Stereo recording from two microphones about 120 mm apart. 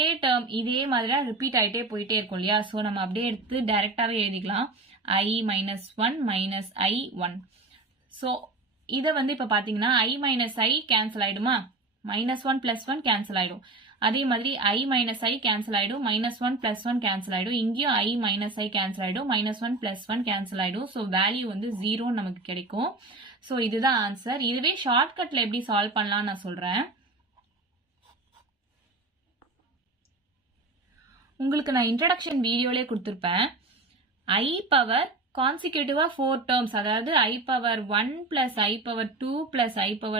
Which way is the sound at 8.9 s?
40° right (ahead or behind).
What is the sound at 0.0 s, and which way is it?
A woman's voice, 45° right (ahead or behind).